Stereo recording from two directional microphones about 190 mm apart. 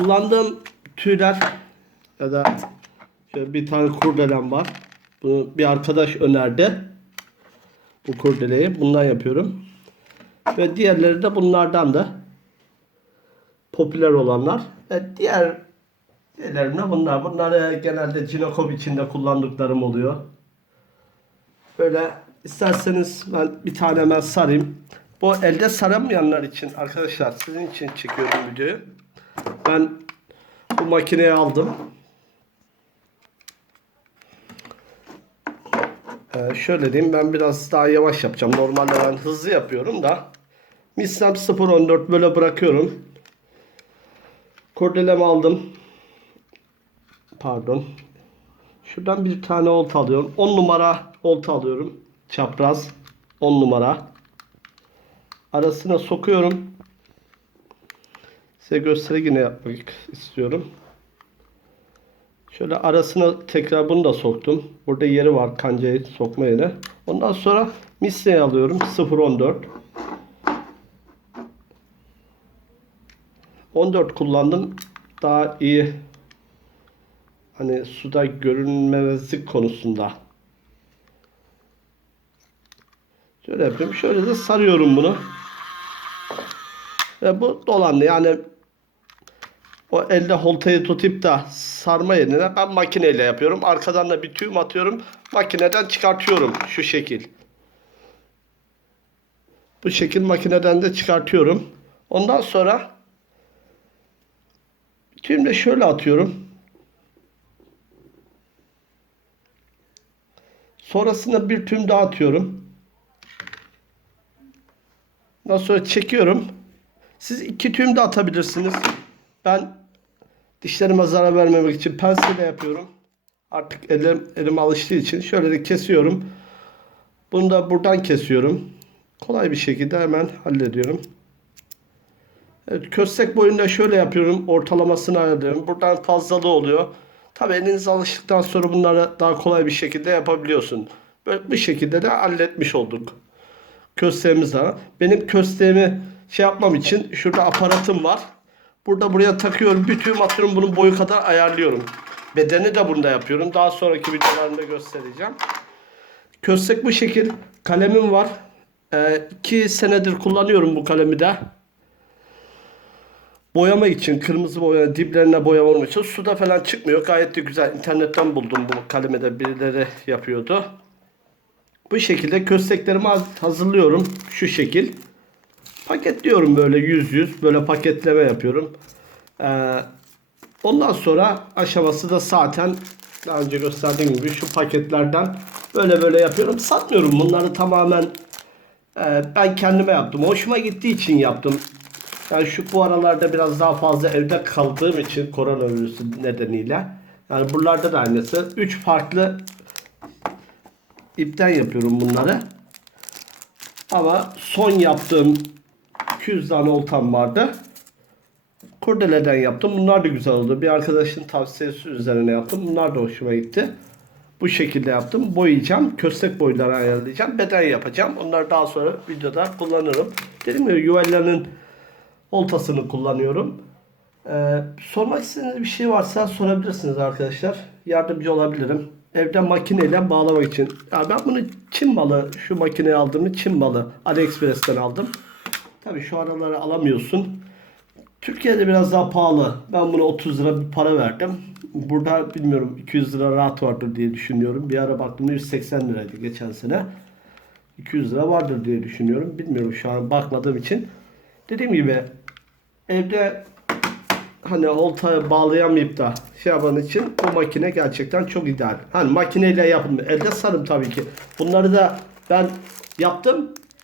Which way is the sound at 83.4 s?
40° right (ahead or behind).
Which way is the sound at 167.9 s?
50° right (ahead or behind).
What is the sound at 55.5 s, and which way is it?
Speech, 35° right (ahead or behind).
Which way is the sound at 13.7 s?
25° right (ahead or behind).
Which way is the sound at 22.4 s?
40° right (ahead or behind).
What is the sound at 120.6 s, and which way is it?
Speech, 50° right (ahead or behind).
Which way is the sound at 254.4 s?
45° right (ahead or behind).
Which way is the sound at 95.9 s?
45° right (ahead or behind).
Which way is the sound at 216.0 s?
50° right (ahead or behind).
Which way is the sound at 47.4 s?
35° right (ahead or behind).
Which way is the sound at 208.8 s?
50° right (ahead or behind).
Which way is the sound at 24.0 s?
45° right (ahead or behind).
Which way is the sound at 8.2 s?
30° right (ahead or behind).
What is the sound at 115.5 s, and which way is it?
Speech, 50° right (ahead or behind).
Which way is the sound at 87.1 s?
40° right (ahead or behind).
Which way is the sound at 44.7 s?
40° right (ahead or behind).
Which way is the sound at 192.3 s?
45° right (ahead or behind).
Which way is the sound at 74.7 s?
5° right (ahead or behind).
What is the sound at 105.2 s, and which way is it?
Speech, 40° right (ahead or behind).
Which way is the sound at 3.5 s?
40° right (ahead or behind).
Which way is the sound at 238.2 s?
45° right (ahead or behind).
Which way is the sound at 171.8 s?
50° right (ahead or behind).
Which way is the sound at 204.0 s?
45° right (ahead or behind).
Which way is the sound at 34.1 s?
50° right (ahead or behind).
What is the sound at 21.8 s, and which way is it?
Speech, 25° right (ahead or behind).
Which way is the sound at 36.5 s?
50° right (ahead or behind).